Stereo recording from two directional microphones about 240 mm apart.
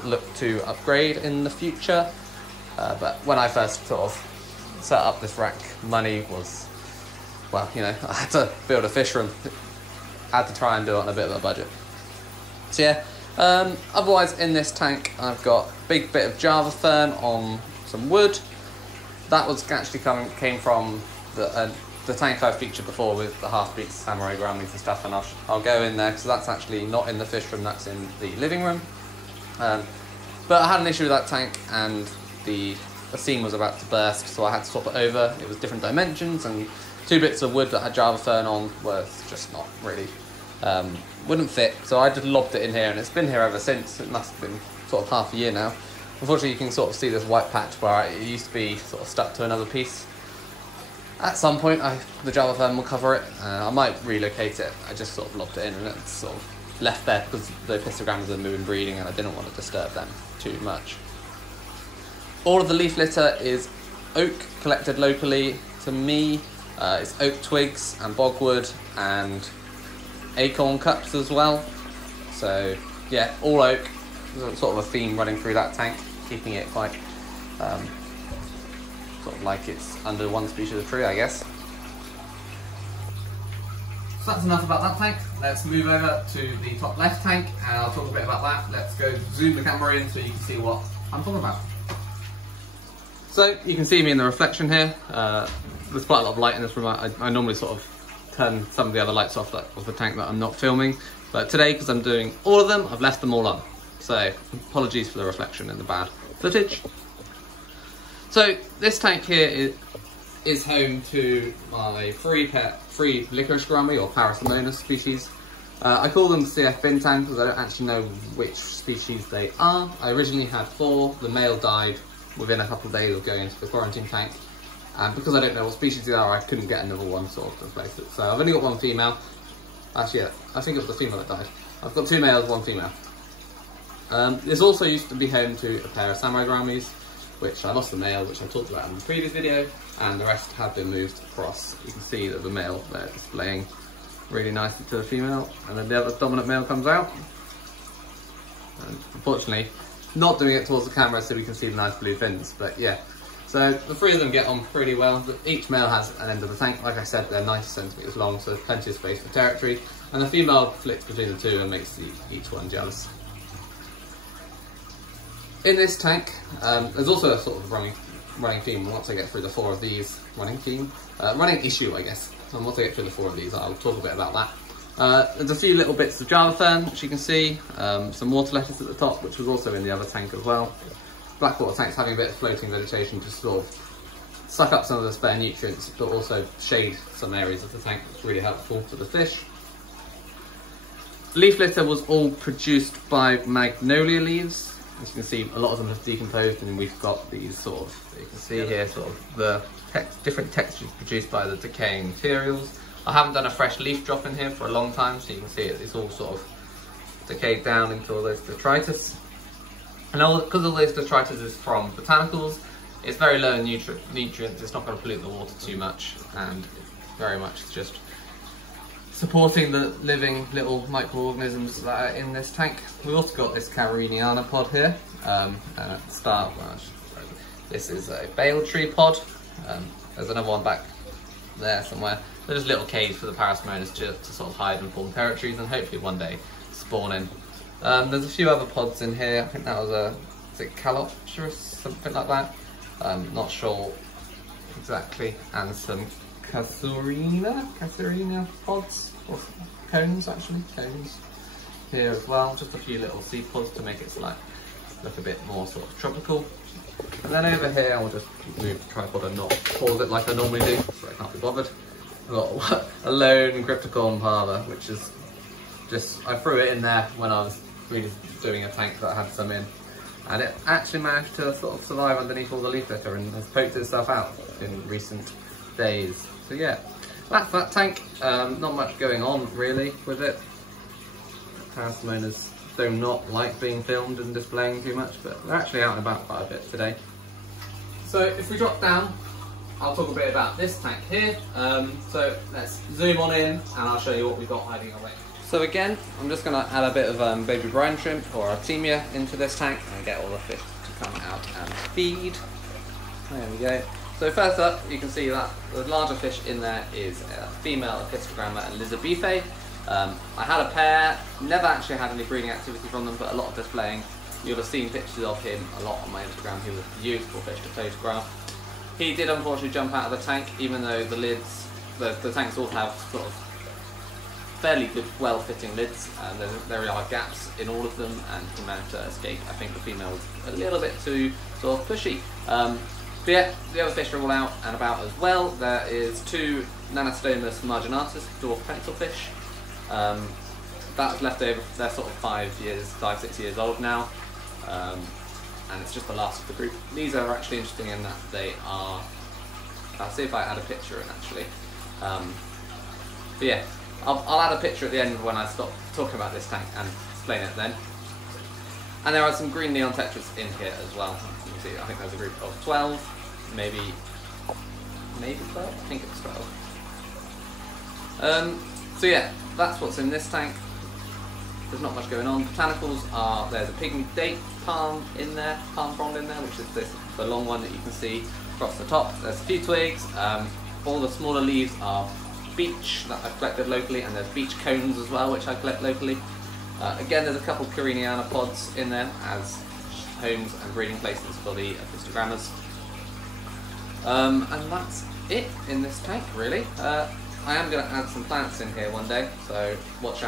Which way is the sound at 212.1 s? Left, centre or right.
Centre.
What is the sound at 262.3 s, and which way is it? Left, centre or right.
Speech, centre.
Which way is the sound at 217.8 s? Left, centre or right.
Centre.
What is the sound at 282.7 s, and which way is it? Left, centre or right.
Speech, centre.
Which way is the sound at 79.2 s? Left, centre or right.
Centre.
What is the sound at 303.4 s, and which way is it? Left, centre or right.
Speech, centre.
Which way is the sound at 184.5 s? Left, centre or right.
Centre.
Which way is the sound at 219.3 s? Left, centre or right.
Centre.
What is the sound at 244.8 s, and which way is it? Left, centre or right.
Speech, centre.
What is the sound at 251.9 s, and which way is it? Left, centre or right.
Speech, centre.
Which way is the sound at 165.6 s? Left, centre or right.
Centre.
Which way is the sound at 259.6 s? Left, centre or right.
Centre.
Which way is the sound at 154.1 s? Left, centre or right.
Left.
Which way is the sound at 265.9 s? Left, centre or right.
Centre.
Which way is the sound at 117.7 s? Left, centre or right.
Centre.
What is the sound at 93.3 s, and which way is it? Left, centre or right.
Speech, centre.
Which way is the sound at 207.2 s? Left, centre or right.
Centre.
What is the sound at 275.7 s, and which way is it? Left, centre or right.
Speech, centre.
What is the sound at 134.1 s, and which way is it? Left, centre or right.
Speech, centre.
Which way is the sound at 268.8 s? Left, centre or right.
Right.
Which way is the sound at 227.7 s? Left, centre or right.
Centre.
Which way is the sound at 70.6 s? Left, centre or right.
Centre.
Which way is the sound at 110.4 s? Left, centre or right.
Left.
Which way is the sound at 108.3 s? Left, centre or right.
Centre.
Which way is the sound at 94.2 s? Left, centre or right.
Centre.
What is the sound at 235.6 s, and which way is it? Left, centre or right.
Speech, centre.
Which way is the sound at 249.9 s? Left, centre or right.
Centre.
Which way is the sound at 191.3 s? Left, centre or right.
Centre.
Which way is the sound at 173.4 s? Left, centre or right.
Left.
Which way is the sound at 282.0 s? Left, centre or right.
Centre.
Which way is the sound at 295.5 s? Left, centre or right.
Centre.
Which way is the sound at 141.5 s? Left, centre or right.
Centre.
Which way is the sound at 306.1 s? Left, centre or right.
Centre.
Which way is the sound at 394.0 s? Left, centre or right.
Centre.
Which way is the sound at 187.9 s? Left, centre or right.
Left.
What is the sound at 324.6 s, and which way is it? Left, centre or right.
Speech, centre.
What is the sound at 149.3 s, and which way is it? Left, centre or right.
Speech, centre.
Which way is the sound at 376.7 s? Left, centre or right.
Centre.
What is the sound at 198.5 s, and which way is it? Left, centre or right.
Speech, centre.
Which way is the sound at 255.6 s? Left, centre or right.
Centre.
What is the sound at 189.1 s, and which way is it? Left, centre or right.
Speech, centre.